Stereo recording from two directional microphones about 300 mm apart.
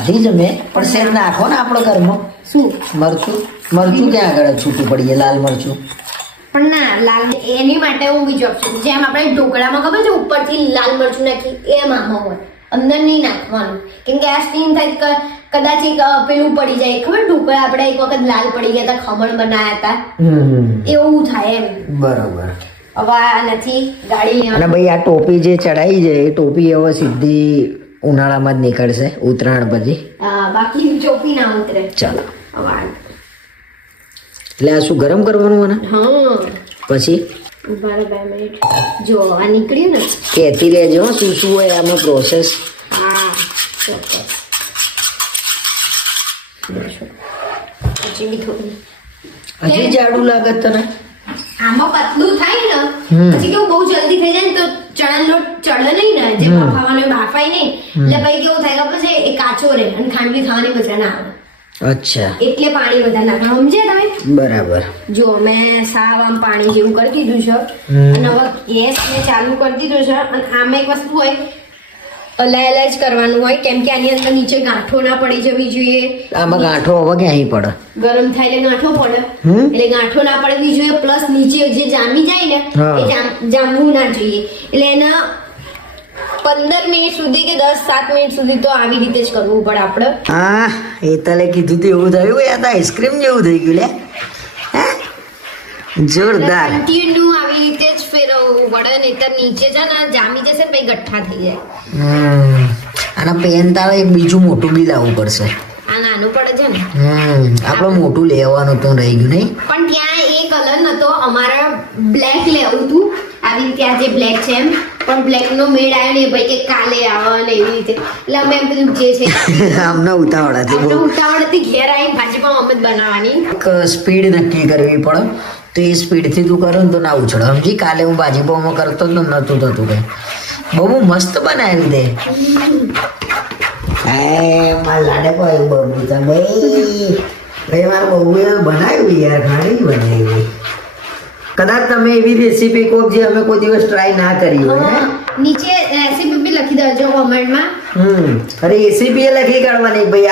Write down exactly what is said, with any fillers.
તમે પણ શેર નાખો ને આપણો ઘરમાં શું મરચું મરચું ક્યાં આગળ છૂટું પડીએ લાલ મરચું પણ ના લાલ એની માટે હું બીજો ઓપ્શન જેમ આપણે ઢોકળામાં ખબર છે ઉપરથી લાલ મરચું નાખી એમ આમાં હોય અંદર નહીં નાખવાનું કેમ કે આ સ્ટીમ થાય કદાચ એક પેલું પડી જાય ખબર ઢોકળા આપણે એક વખત લાલ પડી ગયા હતા ખમણ બનાવ્યા હતા એવું થાય એમ બરોબર હવે નથી ગાડી અને ભાઈ આ ટોપી જે ચડાવી છે એ ટોપી હવે સીધી ઉનાળામાં જ નીકળશે ઉત્તરાયણ પછી હા બાકી ટોપી ના ઉતરે ચાલો હવે એટલે આ શું ગરમ કરવાનું મને હા પછી ઉભા બે મિનિટ જો આ નીકળ્યું ને કહેતી રહેજો શું શું હોય આમાં પ્રોસેસ હા ચોક્કસ હજી થોડી હજી જાડું લાગે તને આમાં પતલું થાય ને પછી કેવું બહુ જલ્દી થઈ જાય ને તો ચણા લોટ ચડે નહીં ને જે બફાવાનો બાફાય નહીં એટલે પછી કેવું થાય કે પછી એ કાચો રહે અને ખાંડવી ખાવાની મજા ના આવે અચ્છા એટલે પાણી વધારે નાખવાનું સમજ્યા તમે બરાબર જો મેં સાવ આમ પાણી જેવું કરી દીધું છે અને હવે ગેસ મેં ચાલુ કરી દીધું છે અને આમાં એક વસ્તુ હોય હલાય જ કરવાનું હોય કેમ કે આની અંદર નીચે ગાંઠો ના પડી જવી જોઈએ આમાં ગાંઠો હવે ક્યાંય પડે ગરમ થાય એટલે ગાંઠો પડે એટલે ગાંઠો ના પડવી જોઈએ પ્લસ નીચે જે જામી જાય ને એ જામવું ના જોઈએ એટલે એના પંદર મિનિટ સુધી કે દસ સાત મિનિટ સુધી તો આવી રીતે જ કરવું પડે આપણે હા એ તલે કીધું તો એવું થયું યાર આઈસ્ક્રીમ જેવું થઈ ગયું લે હે જોરદાર કન્ટિન્યુ આવી રીતે જ ફેરવવું પડે નહીતર નીચે છે ને જામી જશે ને પછી ગઠ્ઠા થઈ જાય હમ આના પેન તારે એક બીજું મોટું બી લાવવું પડશે આ નાનું પડે છે ને હમ આપણે મોટું લેવાનું તો રહી ગયું નહીં પણ ત્યાં એ કલર નતો અમારા બ્લેક લેવું હતું આવી રીતે આ જે બ્લેક છે એમ પણ બ્લેક નો મેળ આવ્યો ને ભાઈ કે કાલે આવે ને એવી રીતે એટલે અમે એમ પેલું જે છે અમને ઉતાવળાથી અમને ઉતાવળાથી ઘેર આવીને ભાજી પણ અમે જ બનાવવાની સ્પીડ નક્કી કરવી પડે તો એ સ્પીડથી તું કરો ને તો ના ઉછળ સમજી કાલે હું ભાજી પાઉમાં કરતો ને નતું થતું કઈ બહુ મસ્ત બનાવી દે મારા લાડે કોઈ બબીતા ભાઈ ભાઈ મારા બહુ બનાવ્યું યાર ઘણી બનાવી કદાચ તમે એવી રેસીપી કહો જે અમે કોઈ દિવસ ટ્રાય ના કરી હોય નીચે રેસીપી બી લખી દેજો કોમેન્ટમાં હમ અરે રેસીપી લખી કાઢવાની ભાઈ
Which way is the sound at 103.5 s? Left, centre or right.
Centre.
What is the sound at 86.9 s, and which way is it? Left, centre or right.
A woman's voice, centre.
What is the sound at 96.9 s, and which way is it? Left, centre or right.
A woman's voice, centre.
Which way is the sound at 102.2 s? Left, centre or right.
Centre.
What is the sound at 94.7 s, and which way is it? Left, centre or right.
Dog, centre.